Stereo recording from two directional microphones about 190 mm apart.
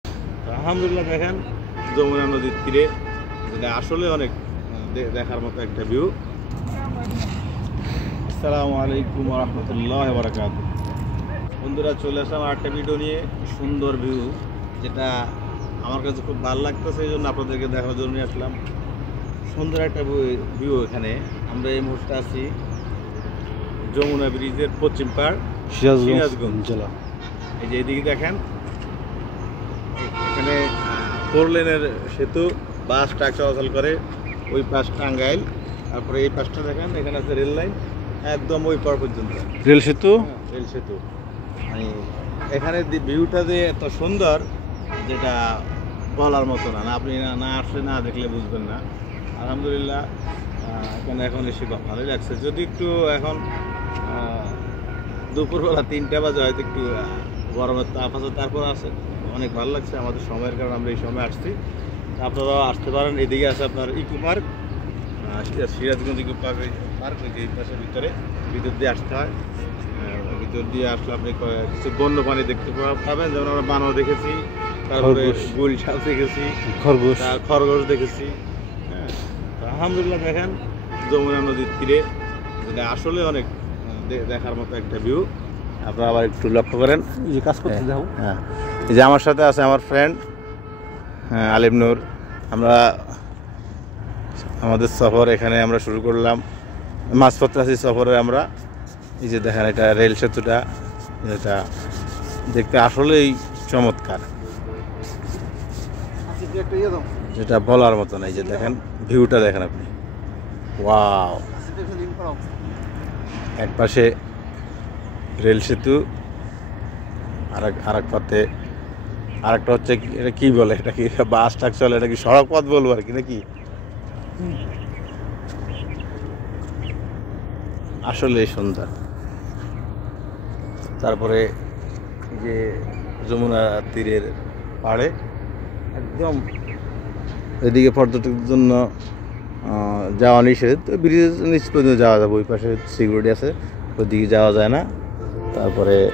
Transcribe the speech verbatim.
আলহামদুলিল্লাহ দেখেন যমুনা নদীর তীরে, যেটা আসলে অনেক দেখার মতো একটা ভিউ। আসসালামু আলাইকুম ওয়া রাহমাতুল্লাহি ওয়া বারাকাতুহু। বন্ধুরা চলে আসলাম আরেকটা ভিডিও নিয়ে, সুন্দর ভিউ, যেটা আমার কাছে খুব ভালো লাগতেছে, এই জন্য আপনাদেরকে দেখার জন্য আসলাম। সুন্দর একটা ভিউ। এখানে আমরা এই মুহূর্তে আছি যমুনা ব্রিজের পশ্চিম পাড়, সিরাজগঞ্জ জেলা। এই যে এদিকে দেখেন, এখানে ফোর লেনের সেতু, বাস ট্রাক চলাচল করে। ওই পাশ টাঙ্গাইল, তারপরে এই পাশটা দেখেন, এখানে আছে রেল লাইন, একদম ওই পার পর্যন্ত রেল সেতু। রেল সেতু মানে এখানে ভিউটা যে এত সুন্দর, যেটা বলার মতো না, আপনি না আসলে না দেখলে বুঝবেন না। আলহামদুলিল্লাহ এখানে এখন এসে ভালোই লাগছে, যদি একটু এখন দুপুরবেলা তিনটা বাজে হয়তো একটু গরমের তাপ আছে, তারপর আছে অনেক ভালো লাগছে। আমাদের সময়ের কারণে আমরা এই সময় আসছি, আপনারাও আসতে পারেন। এদিকে আছে আপনার eco park, Sirajganj eco park park ওই যে এই পাশের ভিতরে, ভিতর দিয়ে আসতে হয়। ভিতর দিয়ে আসলে আপনি কিছু বন্য প্রাণী দেখতে পাবেন, যেমন আমরা বানর দেখেছি, তারপরে গুলশাল দেখেছি, খরগোশ খরগোশ দেখেছি। হ্যাঁ, আলহামদুলিল্লাহ দেখেন যমুনা নদীর তীরে, যেটা আসলে অনেক দেখার মতো একটা ভিউ। আপনারা আবার একটু লক্ষ্য করেন, এই যে কাজ করতে যাও। হ্যাঁ, এই যে আমার সাথে আছে আমার ফ্রেন্ড হ্যাঁ আলিম নূর। আমরা আমাদের সফর এখানে আমরা শুরু করলাম, মাঝপথে আছি সফরে আমরা। এই যে দেখেন এটা রেল সেতুটা, যেটা দেখতে আসলেই চমৎকার, যেটা বলার মতো না। এই যে দেখেন ভিউটা দেখেন আপনি, ওয়াও। এক পাশে রেল সেতু, আর আর এক পাতে আরেকটা হচ্ছে, এটা কি বলে, এটা কি বাস ট্রাক চলে, এটা কি সড়ক পথ বলবো আর কি নাকি? আসলে সুন্দর। তারপরে যে যমুনা তীরের পাড়ে একদম এদিকে পর্যটকদের জন্য যাওয়া নিষেধ, ব্রিজের নিচ পর্যন্ত যাওয়া যাবে, ওই পাশে সিকিউরিটি আছে, ওইদিকে যাওয়া যায় না। তারপরে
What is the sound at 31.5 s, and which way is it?
Speech, 5° left (ahead or behind).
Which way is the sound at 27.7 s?
50° left (ahead or behind).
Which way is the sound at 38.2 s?
5° left (ahead or behind).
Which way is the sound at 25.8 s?
5° left (ahead or behind).